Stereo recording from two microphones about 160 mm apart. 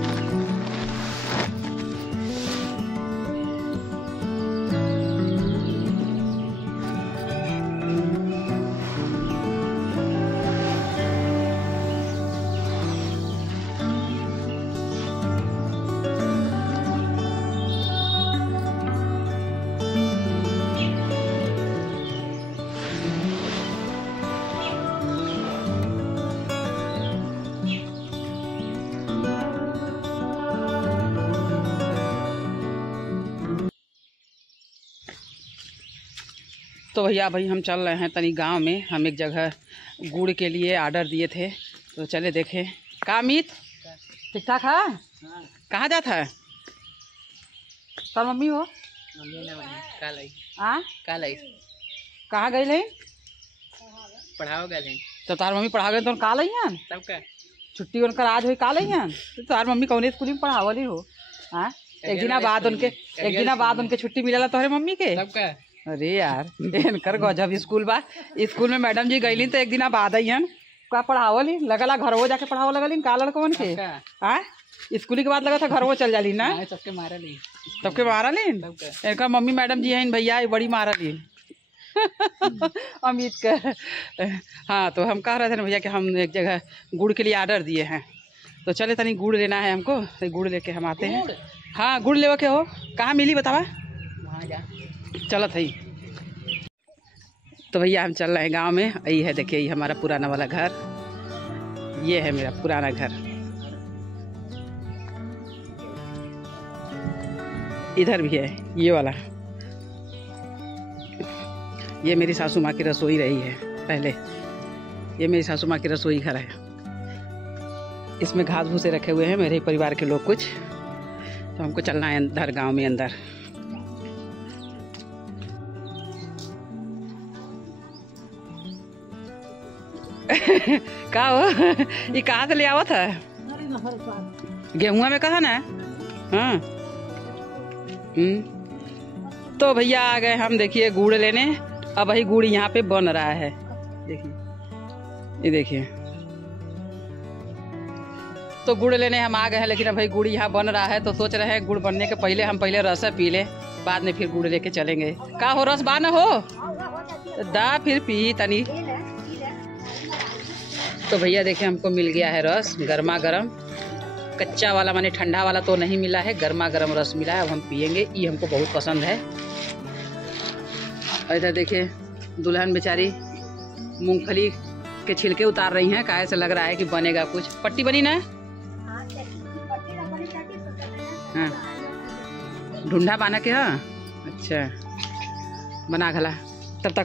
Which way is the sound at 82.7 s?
5° left (ahead or behind).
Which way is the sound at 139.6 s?
10° left (ahead or behind).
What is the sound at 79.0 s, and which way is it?
Speech, 10° right (ahead or behind).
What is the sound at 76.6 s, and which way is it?
Speech, 55° left (ahead or behind).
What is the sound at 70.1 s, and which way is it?
Speech, centre (ahead or behind).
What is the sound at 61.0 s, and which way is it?
Livestock, 15° right (ahead or behind).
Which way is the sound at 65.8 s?
10° right (ahead or behind).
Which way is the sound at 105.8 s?
Centre (ahead or behind).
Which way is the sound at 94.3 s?
50° right (ahead or behind).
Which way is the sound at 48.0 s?
20° right (ahead or behind).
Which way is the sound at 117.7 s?
5° right (ahead or behind).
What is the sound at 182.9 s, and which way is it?
Speech, 15° left (ahead or behind).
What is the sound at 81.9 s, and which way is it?
Snicker, 10° right (ahead or behind).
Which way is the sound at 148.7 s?
Centre (ahead or behind).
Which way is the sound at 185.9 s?
15° left (ahead or behind).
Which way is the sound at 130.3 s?
10° left (ahead or behind).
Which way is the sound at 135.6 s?
Centre (ahead or behind).